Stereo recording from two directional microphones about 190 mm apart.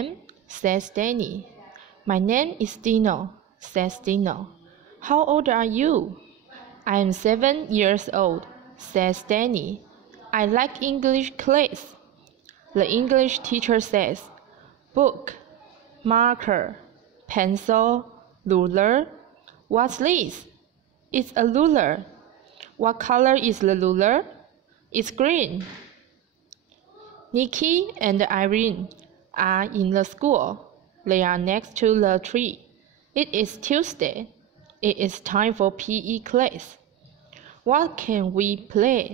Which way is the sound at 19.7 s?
40° right (ahead or behind).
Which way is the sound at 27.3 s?
40° right (ahead or behind).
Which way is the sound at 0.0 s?
40° right (ahead or behind).